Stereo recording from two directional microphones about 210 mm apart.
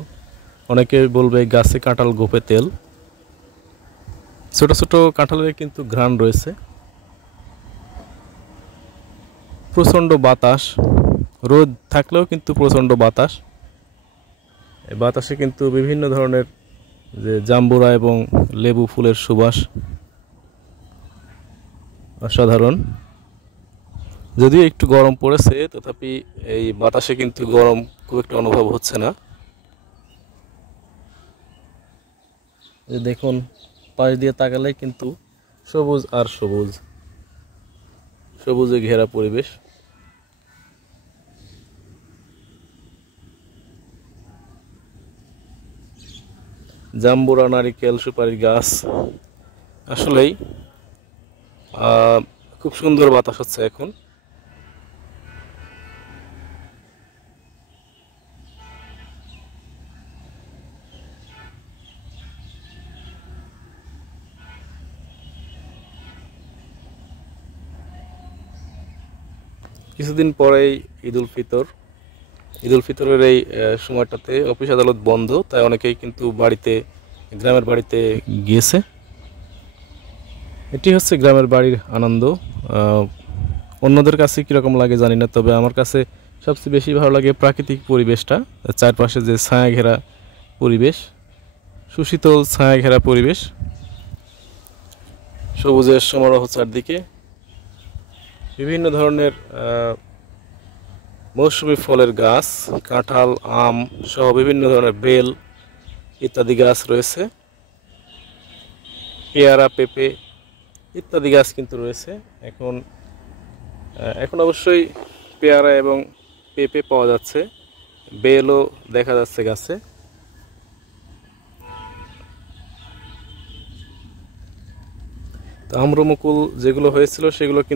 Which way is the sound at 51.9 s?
50° right (ahead or behind).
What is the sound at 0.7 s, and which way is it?
Speech, 40° right (ahead or behind).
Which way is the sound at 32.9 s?
45° right (ahead or behind).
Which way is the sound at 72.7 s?
45° right (ahead or behind).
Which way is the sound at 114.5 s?
45° right (ahead or behind).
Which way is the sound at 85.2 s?
50° right (ahead or behind).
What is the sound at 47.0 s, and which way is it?
Speech, 45° right (ahead or behind).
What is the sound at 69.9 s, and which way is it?
Speech, 45° right (ahead or behind).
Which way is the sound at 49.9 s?
50° right (ahead or behind).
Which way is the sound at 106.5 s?
50° right (ahead or behind).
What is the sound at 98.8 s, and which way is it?
Speech, 35° right (ahead or behind).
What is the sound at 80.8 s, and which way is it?
Speech, 40° right (ahead or behind).